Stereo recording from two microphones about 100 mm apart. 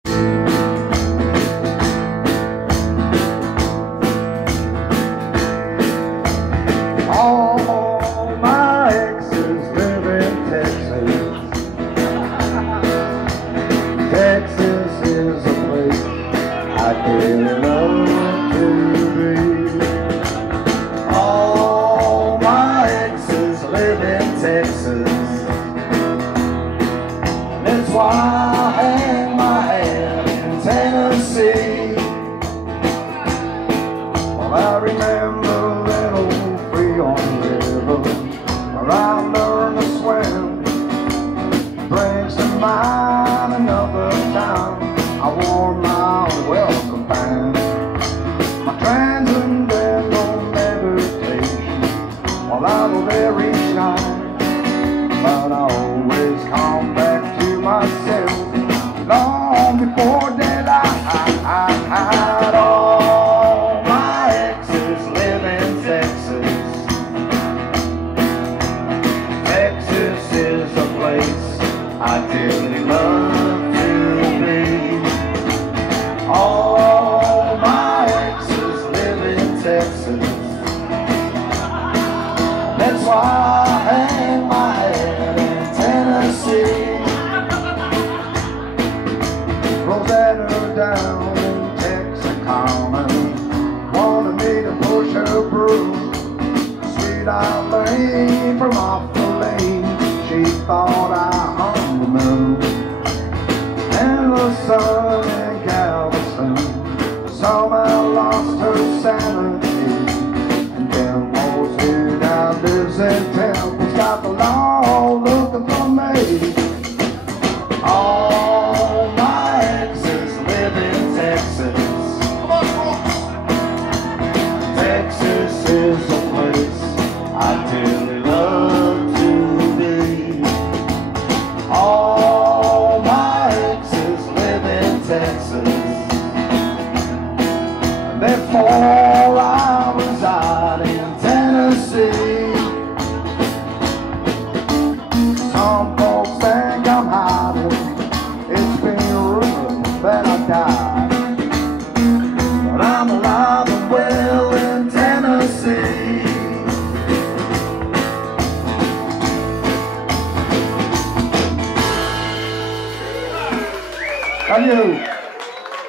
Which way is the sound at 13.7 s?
30° right (ahead or behind).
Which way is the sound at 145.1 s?
30° right (ahead or behind).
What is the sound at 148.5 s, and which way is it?
Music, 35° right (ahead or behind).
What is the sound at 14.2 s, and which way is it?
Music, 20° right (ahead or behind).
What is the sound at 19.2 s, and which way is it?
Music, 30° right (ahead or behind).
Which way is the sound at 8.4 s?
30° right (ahead or behind).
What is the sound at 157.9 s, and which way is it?
Music, 35° right (ahead or behind).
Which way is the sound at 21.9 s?
30° right (ahead or behind).